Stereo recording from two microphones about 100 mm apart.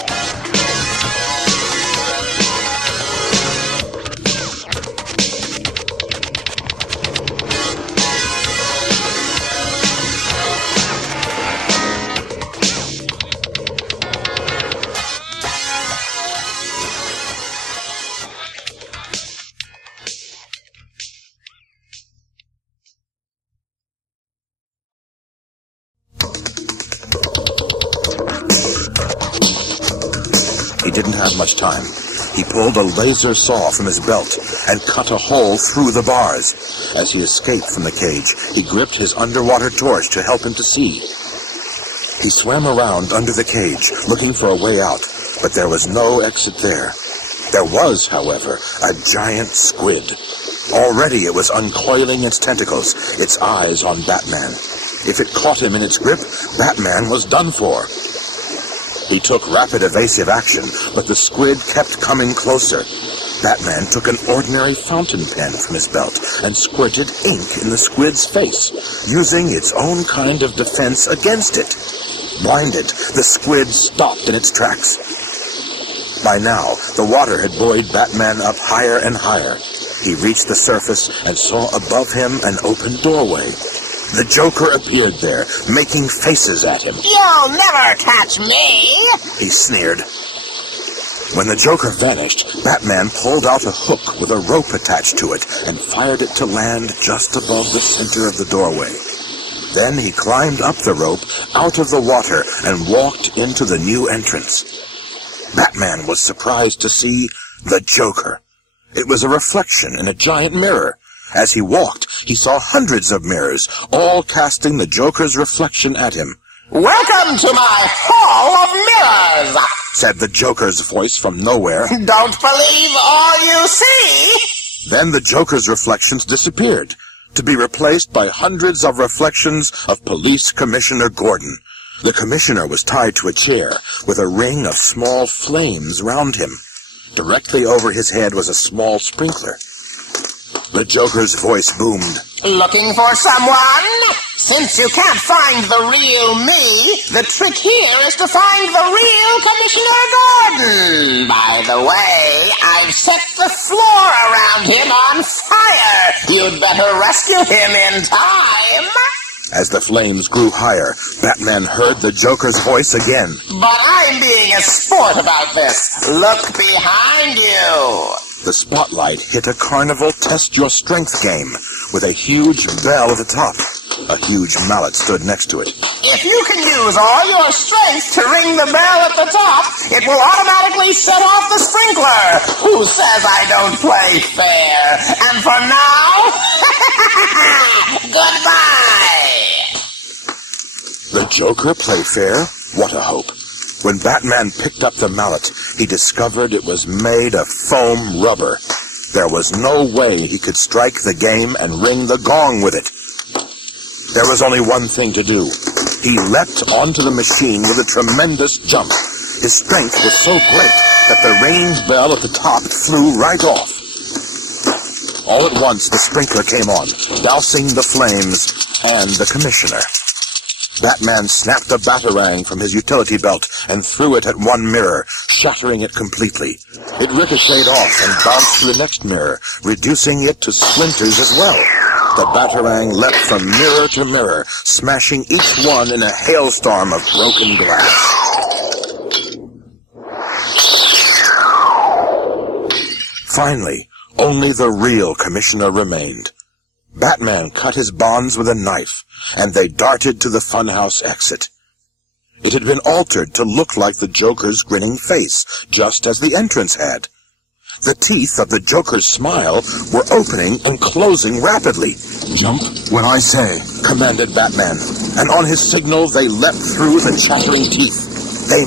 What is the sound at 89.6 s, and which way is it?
Speech, 30° left (ahead or behind).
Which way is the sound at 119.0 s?
50° left (ahead or behind).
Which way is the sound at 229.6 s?
35° left (ahead or behind).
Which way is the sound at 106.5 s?
55° left (ahead or behind).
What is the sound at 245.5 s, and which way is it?
Speech, 55° left (ahead or behind).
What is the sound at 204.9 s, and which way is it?
Speech, 60° left (ahead or behind).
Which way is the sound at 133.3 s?
50° left (ahead or behind).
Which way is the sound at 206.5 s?
55° left (ahead or behind).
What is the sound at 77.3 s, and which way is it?
Speech, 50° left (ahead or behind).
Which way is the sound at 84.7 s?
55° left (ahead or behind).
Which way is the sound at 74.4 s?
35° left (ahead or behind).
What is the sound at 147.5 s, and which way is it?
Speech, 50° left (ahead or behind).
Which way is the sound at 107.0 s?
35° left (ahead or behind).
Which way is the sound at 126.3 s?
55° left (ahead or behind).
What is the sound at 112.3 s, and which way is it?
Speech, 50° left (ahead or behind).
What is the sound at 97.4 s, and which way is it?
Speech, 55° left (ahead or behind).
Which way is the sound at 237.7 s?
30° left (ahead or behind).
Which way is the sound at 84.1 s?
30° left (ahead or behind).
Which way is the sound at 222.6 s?
35° left (ahead or behind).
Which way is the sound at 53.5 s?
55° left (ahead or behind).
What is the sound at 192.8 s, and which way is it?
Speech, 55° left (ahead or behind).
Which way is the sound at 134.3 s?
30° left (ahead or behind).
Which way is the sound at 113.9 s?
55° left (ahead or behind).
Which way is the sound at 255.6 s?
60° left (ahead or behind).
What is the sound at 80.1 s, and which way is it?
Speech, 30° left (ahead or behind).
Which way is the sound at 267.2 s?
55° left (ahead or behind).